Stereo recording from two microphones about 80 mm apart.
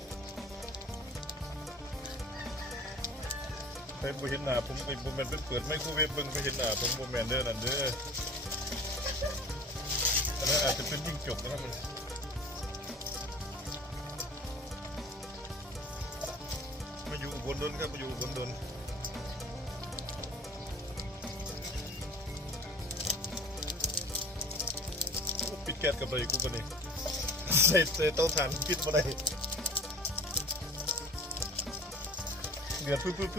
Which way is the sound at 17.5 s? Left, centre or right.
Right.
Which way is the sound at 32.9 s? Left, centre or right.
Right.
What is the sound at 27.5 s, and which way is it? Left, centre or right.
Speech, right.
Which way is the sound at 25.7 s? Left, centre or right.
Right.